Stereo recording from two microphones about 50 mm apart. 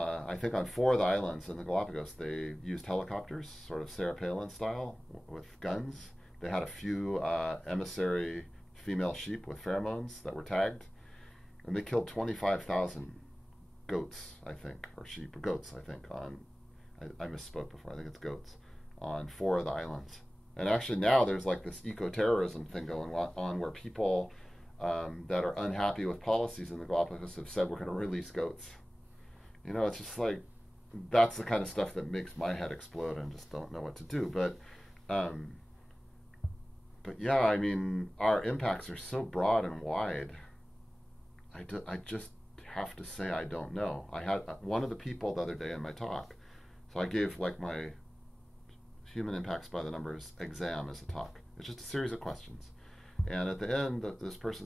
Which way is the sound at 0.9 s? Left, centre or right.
Centre.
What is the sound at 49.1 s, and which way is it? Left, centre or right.
Speech, centre.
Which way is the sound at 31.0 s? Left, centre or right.
Centre.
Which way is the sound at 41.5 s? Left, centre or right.
Centre.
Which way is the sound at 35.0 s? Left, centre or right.
Centre.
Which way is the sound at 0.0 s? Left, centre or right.
Centre.